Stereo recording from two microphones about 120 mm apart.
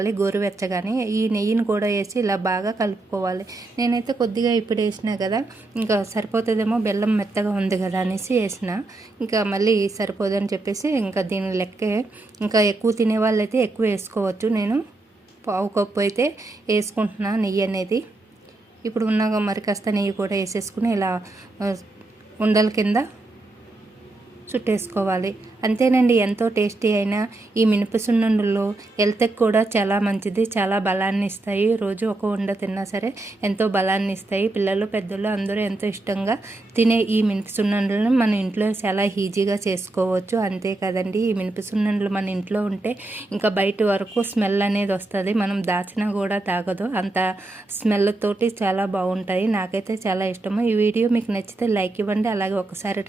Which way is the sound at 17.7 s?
25° right (ahead or behind).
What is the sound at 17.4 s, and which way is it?
Speech, 25° right (ahead or behind).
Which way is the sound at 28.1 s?
10° right (ahead or behind).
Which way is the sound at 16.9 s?
15° right (ahead or behind).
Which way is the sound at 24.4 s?
20° right (ahead or behind).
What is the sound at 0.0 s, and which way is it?
Speech, 20° right (ahead or behind).